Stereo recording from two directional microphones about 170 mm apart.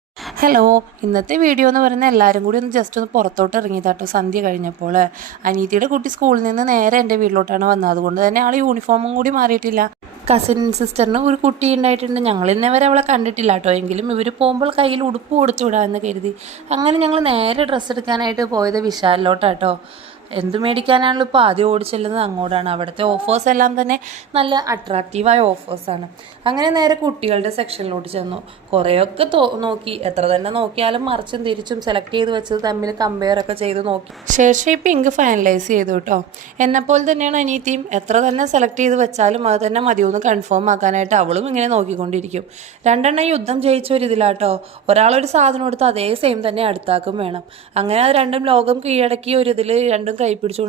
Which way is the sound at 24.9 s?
40° right (ahead or behind).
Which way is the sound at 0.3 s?
55° right (ahead or behind).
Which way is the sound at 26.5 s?
25° right (ahead or behind).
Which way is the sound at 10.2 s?
40° right (ahead or behind).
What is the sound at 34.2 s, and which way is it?
A woman's voice, 45° right (ahead or behind).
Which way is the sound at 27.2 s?
35° right (ahead or behind).